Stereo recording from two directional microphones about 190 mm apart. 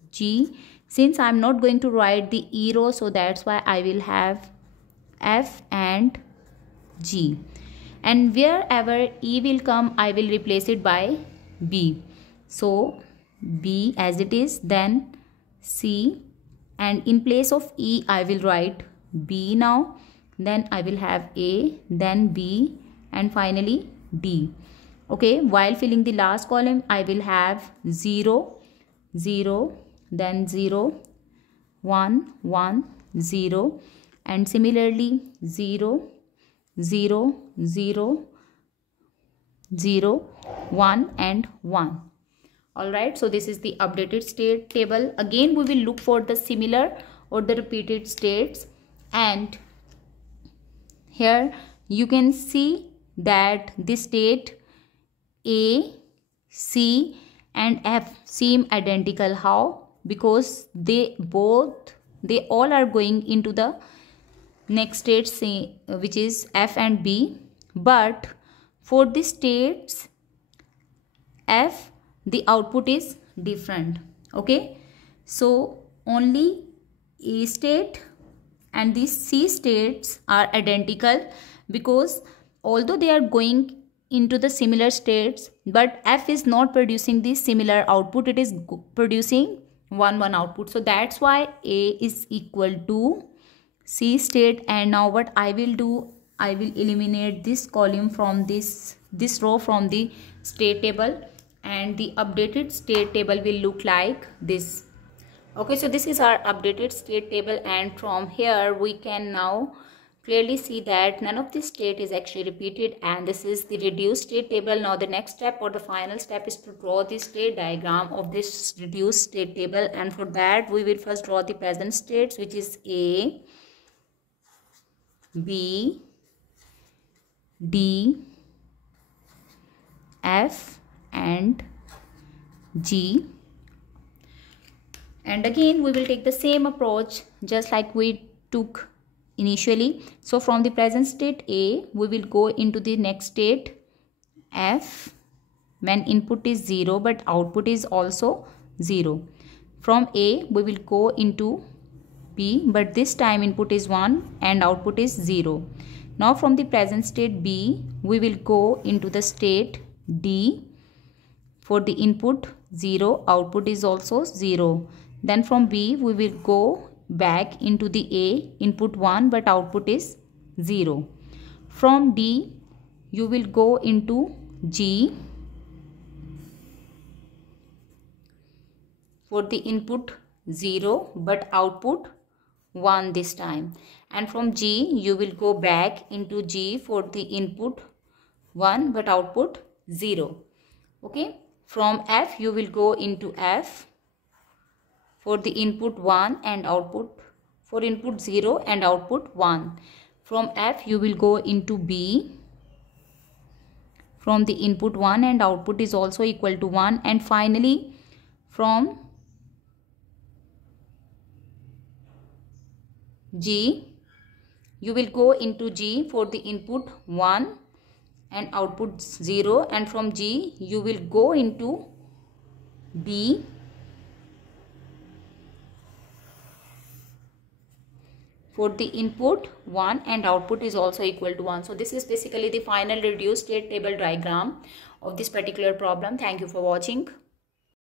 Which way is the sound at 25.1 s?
35° left (ahead or behind).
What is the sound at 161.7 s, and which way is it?
A woman's voice, 30° left (ahead or behind).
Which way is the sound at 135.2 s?
40° left (ahead or behind).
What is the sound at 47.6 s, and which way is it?
A woman's voice, 10° left (ahead or behind).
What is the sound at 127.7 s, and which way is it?
A woman's voice, 40° left (ahead or behind).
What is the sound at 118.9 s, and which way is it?
A woman's voice, 50° left (ahead or behind).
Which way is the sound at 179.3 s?
25° left (ahead or behind).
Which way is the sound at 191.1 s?
25° left (ahead or behind).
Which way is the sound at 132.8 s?
40° left (ahead or behind).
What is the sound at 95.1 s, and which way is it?
A woman's voice, 60° left (ahead or behind).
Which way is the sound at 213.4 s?
25° left (ahead or behind).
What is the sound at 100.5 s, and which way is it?
A woman's voice, 35° left (ahead or behind).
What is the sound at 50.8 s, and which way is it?
A woman's voice, 20° left (ahead or behind).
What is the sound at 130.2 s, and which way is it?
A woman's voice, 40° left (ahead or behind).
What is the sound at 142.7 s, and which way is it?
A woman's voice, 25° left (ahead or behind).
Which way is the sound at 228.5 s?
25° left (ahead or behind).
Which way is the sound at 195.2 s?
25° left (ahead or behind).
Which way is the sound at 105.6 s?
25° left (ahead or behind).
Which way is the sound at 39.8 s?
30° left (ahead or behind).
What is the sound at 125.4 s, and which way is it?
A woman's voice, 40° left (ahead or behind).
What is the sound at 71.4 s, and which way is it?
A woman's voice, 30° left (ahead or behind).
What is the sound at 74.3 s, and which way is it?
A woman's voice, 55° left (ahead or behind).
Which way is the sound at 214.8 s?
25° left (ahead or behind).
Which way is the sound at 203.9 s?
30° left (ahead or behind).